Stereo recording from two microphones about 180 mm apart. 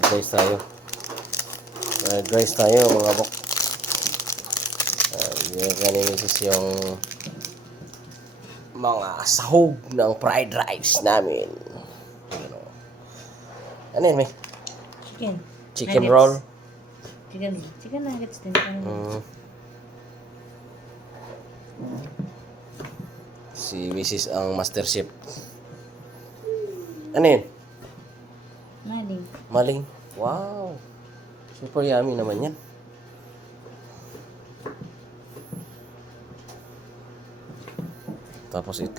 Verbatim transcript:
Guys tayo. Uh, guys tayo mga bok. Uh, yung ganun is yung mga sahog ng fried rice namin. Ano, ano yun, may? Chicken. Chicken nuggets. Roll. Chicken, chicken nuggets din. Mm. Si Missus ang master chef. Ano yun? Maling. Maling? Wow. Super yummy naman yan. Tapos ito.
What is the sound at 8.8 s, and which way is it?
Speech, 20° right (ahead or behind).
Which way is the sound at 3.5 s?
20° left (ahead or behind).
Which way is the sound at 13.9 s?
20° right (ahead or behind).